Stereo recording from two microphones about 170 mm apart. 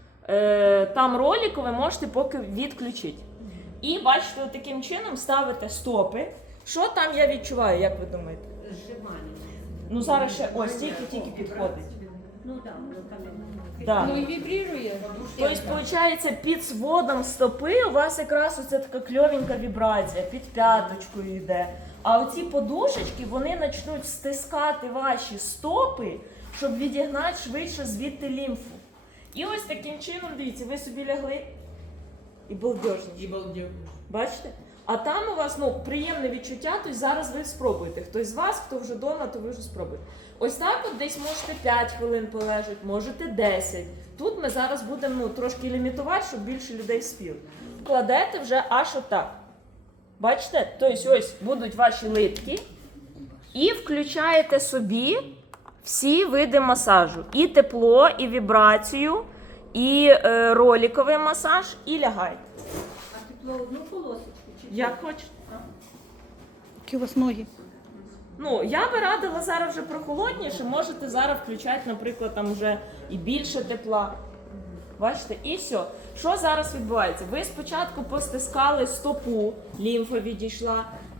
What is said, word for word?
там ролик ви можете поки відключити. І бачите, таким чином ставите стопи. Що там я відчуваю, як ви думаєте? Зжимання. Ну зараз ще ось тільки-тільки підходить. Ну так, да. Ну і вібрірує. Тобто, виходить, під сводом стопи у вас якраз оця така кльовенька вібрація, під п'яточкою йде. А оці подушечки, вони почнуть стискати ваші стопи, щоб відігнати швидше звідти лімфу. І ось таким чином, дивіться, ви собі лягли і балдежні. І балдежні. Бачите? А там у вас, ну, приємне відчуття, тобто зараз ви спробуєте. Хтось з вас, хто вже вдома, то ви вже спробуєте. Ось так от десь можете п'ять хвилин полежати, можете десять. Тут ми зараз будемо, ну, трошки лімітувати, щоб більше людей спіло. Кладете вже аж отак. Бачите? Тобто ось будуть ваші литки. І включаєте собі всі види масажу. І тепло, і вібрацію, і е, роликовий масаж, і лягаєте. А тепло одну полосочку? Як хочете. Які у вас ноги? Ну, я би радила зараз вже прохолодніше, можете зараз включати, наприклад, там вже і більше тепла. Бачите? І все. Що зараз відбувається? Ви спочатку постискали стопу, лімфа відійшла,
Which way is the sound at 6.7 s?
60° right (ahead or behind).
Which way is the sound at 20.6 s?
15° right (ahead or behind).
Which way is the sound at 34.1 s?
15° right (ahead or behind).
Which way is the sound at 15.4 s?
25° right (ahead or behind).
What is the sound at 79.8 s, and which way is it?
Speech, 50° right (ahead or behind).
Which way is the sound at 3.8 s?
30° right (ahead or behind).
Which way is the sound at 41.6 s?
25° right (ahead or behind).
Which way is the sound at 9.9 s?
30° right (ahead or behind).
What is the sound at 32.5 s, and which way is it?
A woman's voice, 15° right (ahead or behind).